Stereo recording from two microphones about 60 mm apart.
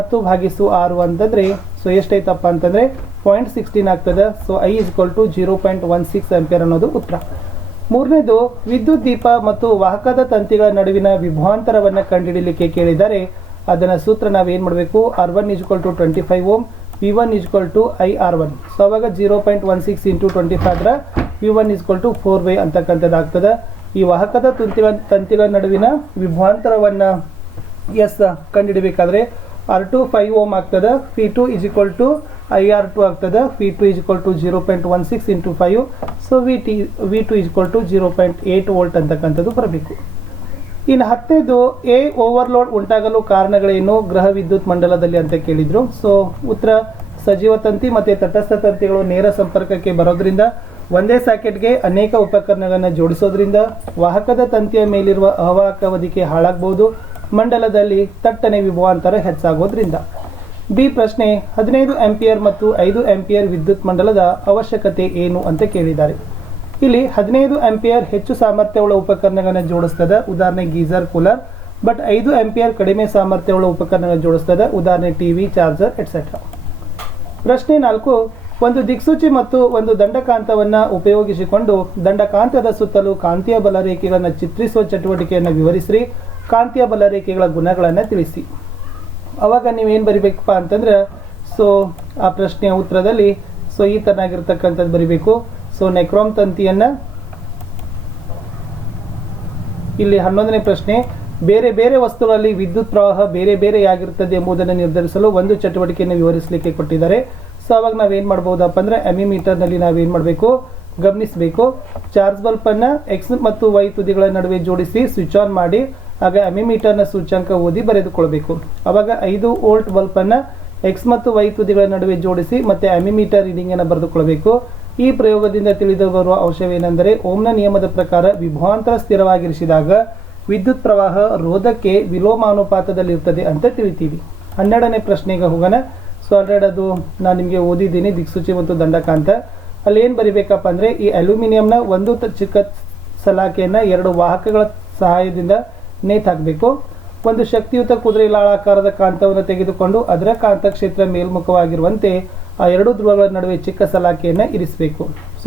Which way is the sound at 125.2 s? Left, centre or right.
Left.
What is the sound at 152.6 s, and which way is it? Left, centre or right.
Speech, centre.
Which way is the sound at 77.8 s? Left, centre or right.
Centre.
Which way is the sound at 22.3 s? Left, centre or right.
Centre.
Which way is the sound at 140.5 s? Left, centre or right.
Centre.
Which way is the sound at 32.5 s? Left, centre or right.
Left.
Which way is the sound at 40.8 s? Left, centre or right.
Centre.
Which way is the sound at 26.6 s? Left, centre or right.
Left.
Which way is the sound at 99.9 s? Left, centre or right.
Centre.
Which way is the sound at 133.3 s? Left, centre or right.
Left.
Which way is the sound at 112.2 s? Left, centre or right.
Centre.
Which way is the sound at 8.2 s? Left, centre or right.
Left.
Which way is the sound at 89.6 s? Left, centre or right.
Centre.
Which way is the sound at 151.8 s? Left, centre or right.
Left.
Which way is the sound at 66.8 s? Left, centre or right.
Left.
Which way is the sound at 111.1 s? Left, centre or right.
Left.